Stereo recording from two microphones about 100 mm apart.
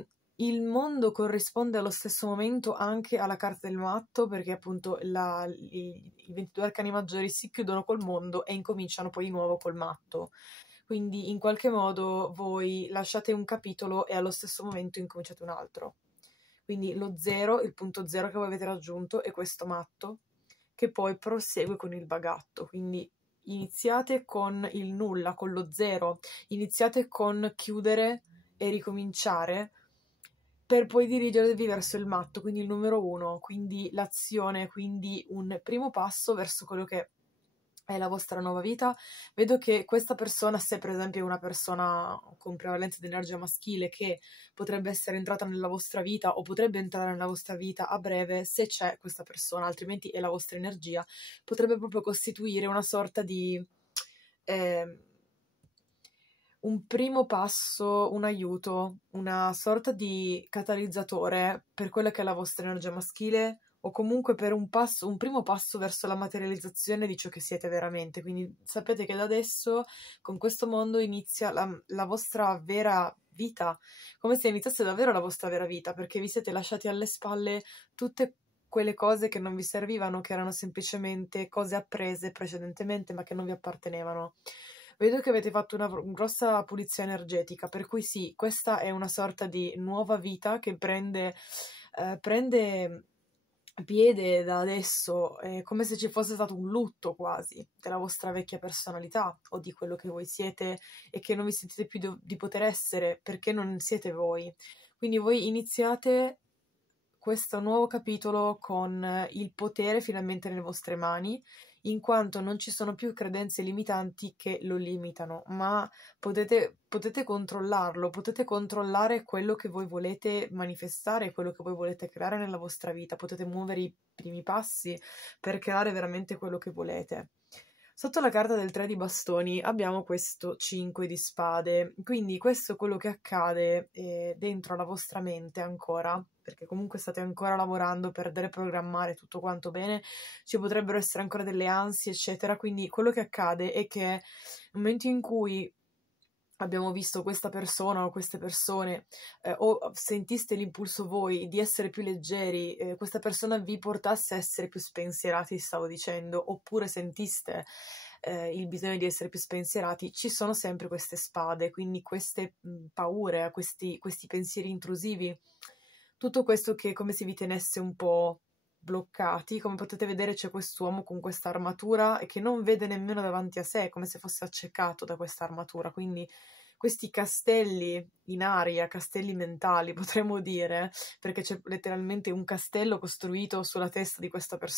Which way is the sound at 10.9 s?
55° left (ahead or behind).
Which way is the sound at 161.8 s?
40° left (ahead or behind).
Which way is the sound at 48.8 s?
40° left (ahead or behind).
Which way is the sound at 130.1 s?
30° left (ahead or behind).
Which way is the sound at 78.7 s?
35° left (ahead or behind).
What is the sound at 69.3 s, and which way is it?
Speech, 60° left (ahead or behind).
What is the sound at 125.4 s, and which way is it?
Speech, 25° left (ahead or behind).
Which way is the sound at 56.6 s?
50° left (ahead or behind).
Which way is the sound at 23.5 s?
55° left (ahead or behind).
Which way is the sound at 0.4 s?
50° left (ahead or behind).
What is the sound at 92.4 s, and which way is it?
Speech, 55° left (ahead or behind).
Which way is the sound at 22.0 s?
30° left (ahead or behind).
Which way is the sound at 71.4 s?
35° left (ahead or behind).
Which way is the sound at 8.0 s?
40° left (ahead or behind).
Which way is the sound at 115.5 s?
35° left (ahead or behind).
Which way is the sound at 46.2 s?
55° left (ahead or behind).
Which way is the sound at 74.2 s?
45° left (ahead or behind).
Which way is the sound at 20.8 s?
30° left (ahead or behind).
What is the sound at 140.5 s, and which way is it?
Speech, 35° left (ahead or behind).